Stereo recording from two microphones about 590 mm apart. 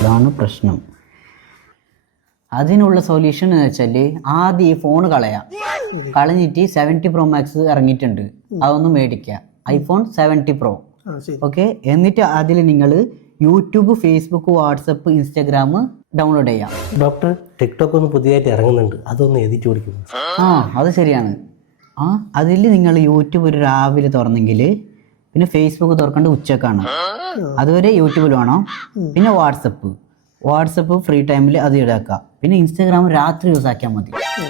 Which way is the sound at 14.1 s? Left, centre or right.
Right.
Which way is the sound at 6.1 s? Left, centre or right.
Right.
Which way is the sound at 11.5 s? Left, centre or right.
Right.